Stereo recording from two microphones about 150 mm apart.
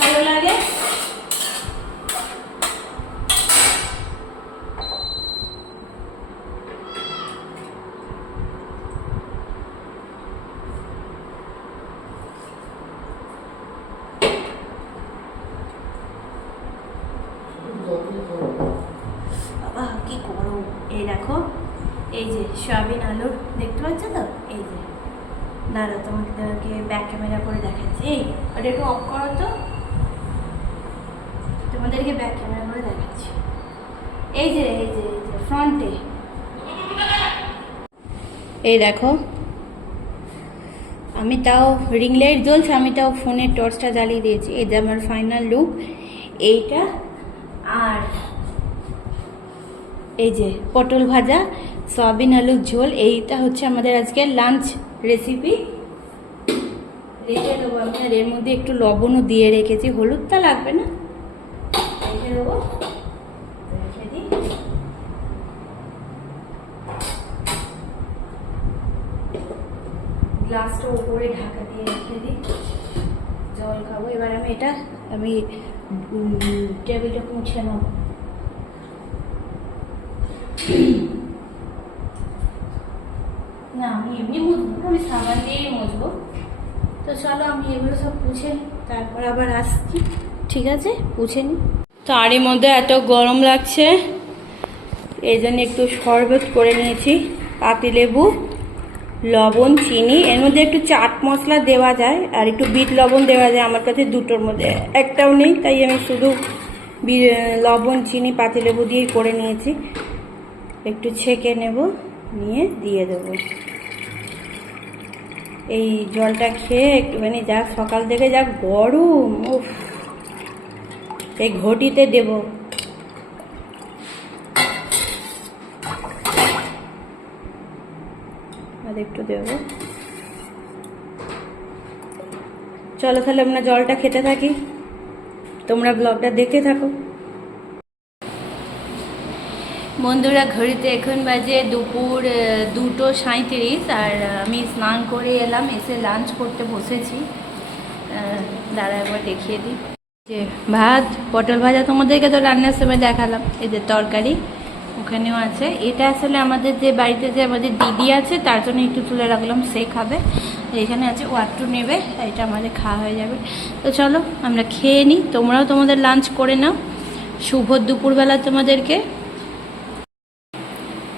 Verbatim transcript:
ভালো লাগে। বাবা কি গরম। এই দেখো এই যে সয়াবিন আলুর, দেখতে পাচ্ছ তো? এই যে দাঁড়া তোমাকে তোমাকে ব্যাক ক্যামেরা করে দেখাচ্ছি। এই ওটা একটু অফ করো তো, তোমাদেরকে ব্যাক ক্যামেরা করে দেখাচ্ছি। এই যে এই যে এই যে ফ্রন্টে এই দেখো, আমি তাও রিং লাইট জ্বলছে, আমি তাও ফোনের টর্চটা জ্বালিয়ে দিয়েছি। এই যে আমার ফাইনাল লুক এইটা। আর এই যে পটল ভাজা, সয়াবিন আলুর ঝোল, এইটা হচ্ছে আমাদের আজকে লাঞ্চ রেসিপি। রেখে দেবো আমি, আর এর মধ্যে একটু লবণও দিয়ে রেখেছি, হলুদটা লাগবে না, রেখে দেবো। রেখে দিই। গ্লাসটা উপরে ঢাকা দিয়ে রেখে দিই, জল খাবো। এবার আমি এটা আমি টেবিলটা মুছে নেবো। না আমি এমনি মুছবো, আমি সাবান দিয়েই মুছবো। তো চলো আমি এগুলো সব পুছে তারপর আবার আসছি, ঠিক আছে? পুছে নিই। তারই মধ্যে এত গরম লাগছে, এই জন্য একটু শরবত করে নিয়েছি। পাতিলেবু, লবণ, চিনি, এর মধ্যে একটু চাট মশলা দেওয়া যায় আর একটু বিট লবণ দেওয়া যায়। আমার কাছে দুটোর মধ্যে একটাও নেই, তাই আমি শুধু লবণ, চিনি, পাতিলেবু দিয়েই করে নিয়েছি। একটু ছেঁকে নেব, নিয়ে দিয়ে দেবো। এই জলটা খেয়ে একটুখানি, যা সকাল থেকে যা গরম, উফ, এই ঘটিতে দেব। আর একটু দেব। চলো তাহলে আমরা জলটা খেতে থাকি, তোমরা ব্লগটা দেখতে থাকো। বন্ধুরা ঘড়িতে এখন বাজে দুপুর দুটো সাঁইত্রিশ, আর আমি স্নান করে এলাম, এসে লাঞ্চ করতে বসেছি। দাঁড়া একবার দেখিয়ে দিই। যে ভাত, পটল ভাজা তোমাদেরকে তো রান্নার সময় দেখালাম, এই যে তরকারি ওখানেও আছে। এটা আসলে আমাদের যে বাড়িতে যে আমাদের দিদি আছে তার জন্য একটু তুলে রাখলাম, সে খাবে। এখানে আছে, ও একটু নেবে, এটা আমাদের খাওয়া হয়ে যাবে। তো চলো আমরা খেয়ে নিই, তোমরাও তোমাদের লাঞ্চ করে নাও। শুভ দুপুরবেলা তোমাদেরকে।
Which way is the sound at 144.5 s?
15° right (ahead or behind).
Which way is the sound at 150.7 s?
Centre (ahead or behind).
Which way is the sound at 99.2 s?
10° right (ahead or behind).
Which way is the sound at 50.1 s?
50° left (ahead or behind).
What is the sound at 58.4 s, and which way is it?
A woman's voice, 60° left (ahead or behind).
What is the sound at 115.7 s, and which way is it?
A woman's voice, 10° right (ahead or behind).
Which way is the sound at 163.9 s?
Centre (ahead or behind).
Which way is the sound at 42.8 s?
45° left (ahead or behind).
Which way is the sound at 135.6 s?
15° right (ahead or behind).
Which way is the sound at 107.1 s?
20° right (ahead or behind).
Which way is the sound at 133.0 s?
15° right (ahead or behind).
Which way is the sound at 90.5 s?
30° left (ahead or behind).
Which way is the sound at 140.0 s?
5° right (ahead or behind).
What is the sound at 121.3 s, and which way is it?
A woman's voice, 15° right (ahead or behind).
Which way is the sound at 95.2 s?
10° right (ahead or behind).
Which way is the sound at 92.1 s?
5° left (ahead or behind).